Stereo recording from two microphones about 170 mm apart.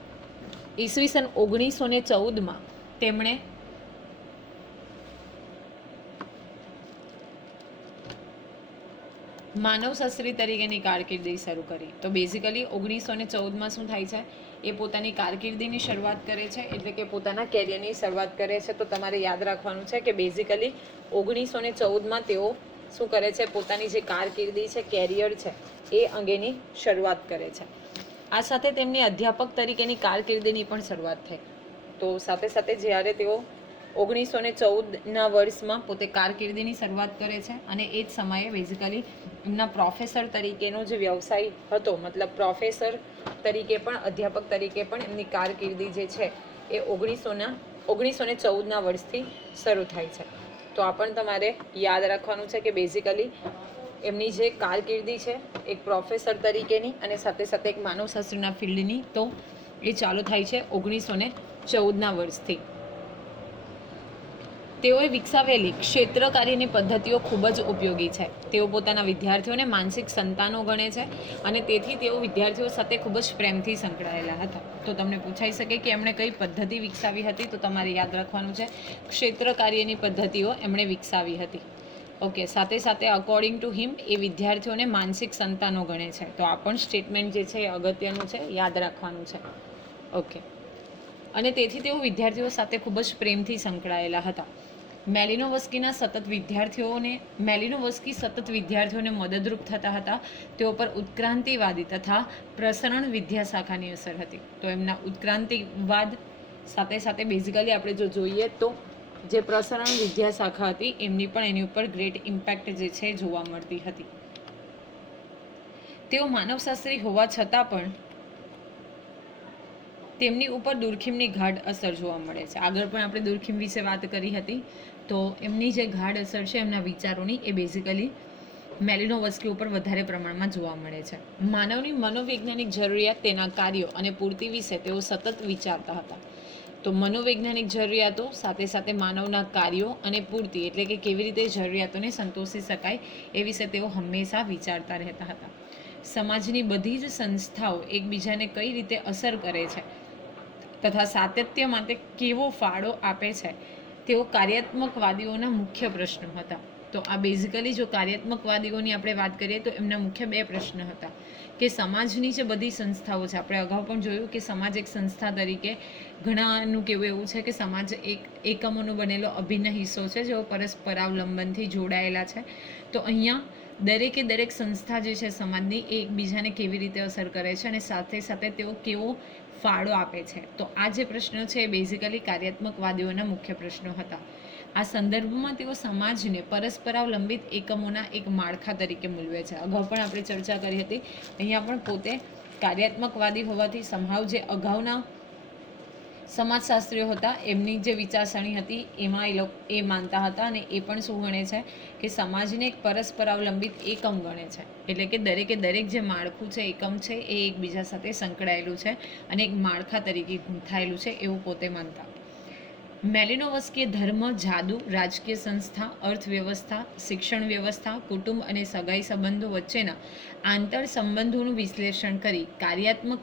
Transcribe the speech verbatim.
ઈસવીસન ઓગણીસો ને ચૌદમાં તેમણે માનવશાસ્ત્રી તરીકેની કારકિર્દી શરૂ કરી. તો બેઝિકલી ઓગણીસો ને ચૌદમાં શું થાય છે, એ પોતાની કારકિર્દીની શરૂઆત કરે છે, એટલે કે પોતાના કેરિયરની શરૂઆત કરે છે. તો તમારે યાદ રાખવાનું છે કે બેઝિકલી ઓગણીસો ને ચૌદમાં તેઓ શું કરે છે, પોતાની જે કારકિર્દી છે, કેરિયર છે, એ અંગેની શરૂઆત કરે છે. આ સાથે તેમની અધ્યાપક તરીકેની કારકિર્દીની પણ શરૂઆત થઈ. તો સાથે સાથે જ્યારે તેઓ ઓગણીસો ને ચૌદના વર્ષમાં પોતે કારકિર્દીની શરૂઆત કરે છે અને એ જ સમયે બેઝિકલી એમના પ્રોફેસર તરીકેનો જે વ્યવસાય હતો, મતલબ પ્રોફેસર તરીકે પણ, અધ્યાપક તરીકે પણ એમની કારકિર્દી જે છે એ ઓગણીસોના ઓગણીસો ને ચૌદના વર્ષથી શરૂ થાય છે. તો આ પણ તમારે યાદ રાખવાનું છે કે બેઝિકલી એમની જે કારકિર્દી છે એક પ્રોફેસર તરીકેની અને સાથે સાથે એક માનવશાસ્ત્રના ફિલ્ડની, તો એ ચાલુ થાય છે ઓગણીસો ને ચૌદના વર્ષથી. તેઓએ વિકસાવેલી ક્ષેત્રકાર્યની પદ્ધતિઓ ખૂબ જ ઉપયોગી છે. તેઓ પોતાના વિદ્યાર્થીઓને માનસિક સંતાનો ગણે છે અને તેથી તેઓ વિદ્યાર્થીઓ સાથે ખૂબ જ પ્રેમથી સંકળાયેલા હતા. તો તમને પૂછાઈ શકે કે એમણે કઈ પદ્ધતિ વિકસાવી હતી, તો તમારે યાદ રાખવાનું છે ક્ષેત્રકાર્યની પદ્ધતિઓ એમણે વિકસાવી હતી. ઓકે, સાથે સાથે અકોર્ડિંગ ટુ હિમ એ વિદ્યાર્થીઓને માનસિક સંતાનો ગણે છે. તો આ પણ સ્ટેટમેન્ટ જે છે એ અગત્યનું છે, યાદ રાખવાનું છે. ઓકે, અને તેથી તેઓ વિદ્યાર્થીઓ સાથે ખૂબ જ પ્રેમથી સંકળાયેલા હતા. મેલિનોવસ્કીના સતત વિદ્યાર્થીઓને મેલિનોવસ્કી સતત વિદ્યાર્થીઓને મદદરૂપ થતા હતા. તેઓ પર ઉત્ક્રાંતિવાદી તથા પ્રસરણ વિદ્યાશાખાની અસર હતી. તો એમના ઉત્ક્રાંતિવાદ સાથે સાથે બેઝિકલી આપણે જો જોઈએ તો જે પ્રસરણ વિદ્યાશાખા હતી એમની પણ એની ઉપર ગ્રેટ ઇમ્પેક્ટ જે છે જોવા મળતી હતી. તેઓ માનવશાસ્ત્રી હોવા છતાં પણ તેમની ઉપર દુર્ખીમની ગાઢ અસર જોવા મળે છે. આગળ પણ આપણે દુર્ખીમ વિશે વાત કરી હતી. તો એમની જે ગાઢ અસર છે એમના વિચારોની, એ બેઝિકલી મેલિનોવસ્કી ઉપર વધારે પ્રમાણમાં જોવા મળે છે. માનવની મનોવૈજ્ઞાનિક જરૂરિયાત, તેના કાર્યો અને પૂર્તિ વિશે તેઓ સતત વિચારતા હતા. તો મનોવૈજ્ઞાનિક જરૂરિયાતો સાથે સાથે માનવના કાર્યો અને પૂર્તિ, એટલે કે કેવી રીતે જરૂરિયાતોને સંતોષી શકાય એ વિશે તેઓ હંમેશા વિચારતા રહેતા હતા. સમાજની બધી જ સંસ્થાઓ એકબીજાને કઈ રીતે અસર કરે છે તથા સાતત્ય માટે કેવો ફાળો આપે છે, તેઓ કાર્યાત્મકવાદીઓના મુખ્ય પ્રશ્નો હતા. તો આ બેઝિકલી જો કાર્યાત્મકવાદીઓની આપણે વાત કરીએ તો એમના મુખ્ય બે પ્રશ્ન હતા કે સમાજની જે બધી સંસ્થાઓ છે, આપણે અગાઉ પણ જોયું કે સમાજ એક સંસ્થા તરીકે, ઘણાનું કહેવું એવું છે કે સમાજ એક એકમોનો બનેલો અભિન્ન હિસ્સો છે જેઓ પરસ્પરાવલંબનથી જોડાયેલા છે. તો અહીંયા દરેકે દરેક સંસ્થા જે છે સમાજની, એ એકબીજાને કેવી રીતે અસર કરે છે અને સાથે સાથે તેઓ કેવો ફાળો આપે છે. તો આ જે પ્રશ્નો છે એ બેઝિકલી કાર્યાત્મકવાદીઓના મુખ્ય પ્રશ્નો હતા. આ સંદર્ભમાં તેઓ સમાજને પરસ્પરાવલંબિત એકમોના એક માળખા તરીકે મૂલવે છે. અગાઉ પણ આપણે ચર્ચા કરી હતી. અહીંયા પણ પોતે કાર્યાત્મકવાદી હોવાથી સંભાવ જે અગાઉના સમાજશાસ્ત્રીઓ હતા એમની જે વિચારસરણી હતી એમાં એ લોકો એ માનતા હતા અને એ પણ શું ગણે છે કે સમાજને એક પરસ્પરાવલંબિત એકમ ગણે છે. એટલે કે દરેકે દરેક જે માળખું છે, એકમ છે, એ એકબીજા સાથે સંકળાયેલું છે અને એક માળખા તરીકે ગૂંથાયેલું છે એવું પોતે માનતા. મેલિનોવસ્કીએ ધર્મ, જાદુ, રાજકીય સંસ્થા, અર્થવ્યવસ્થા, શિક્ષણ વ્યવસ્થા, કુટુંબ અને સગાઈ સંબંધો વચ્ચેના આંતર સંબંધોનું વિશ્લેષણ કરી કાર્યાત્મક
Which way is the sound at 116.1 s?
50° left (ahead or behind).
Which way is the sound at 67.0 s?
30° left (ahead or behind).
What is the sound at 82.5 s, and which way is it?
A woman's voice, 35° left (ahead or behind).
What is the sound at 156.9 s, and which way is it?
A woman's voice, 70° left (ahead or behind).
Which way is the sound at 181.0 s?
80° left.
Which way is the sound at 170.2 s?
70° left (ahead or behind).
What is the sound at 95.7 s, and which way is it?
A woman's voice, 60° left (ahead or behind).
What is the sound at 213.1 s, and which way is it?
A woman's voice, 70° left (ahead or behind).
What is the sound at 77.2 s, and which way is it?
A woman's voice, 45° left (ahead or behind).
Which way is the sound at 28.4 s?
25° left (ahead or behind).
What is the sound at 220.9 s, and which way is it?
A woman's voice, 70° left (ahead or behind).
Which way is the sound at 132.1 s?
35° left (ahead or behind).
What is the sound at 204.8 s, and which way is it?
A woman's voice, 70° left (ahead or behind).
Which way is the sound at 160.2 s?
55° left (ahead or behind).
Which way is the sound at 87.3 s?
30° left (ahead or behind).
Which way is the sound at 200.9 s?
55° left (ahead or behind).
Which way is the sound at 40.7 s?
20° left (ahead or behind).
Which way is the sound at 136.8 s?
35° left (ahead or behind).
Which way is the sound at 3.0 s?
45° left (ahead or behind).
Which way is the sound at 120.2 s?
50° left (ahead or behind).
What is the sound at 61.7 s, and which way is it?
A woman's voice, 30° left (ahead or behind).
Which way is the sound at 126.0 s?
70° left (ahead or behind).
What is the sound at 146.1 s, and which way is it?
A woman's voice, 60° left (ahead or behind).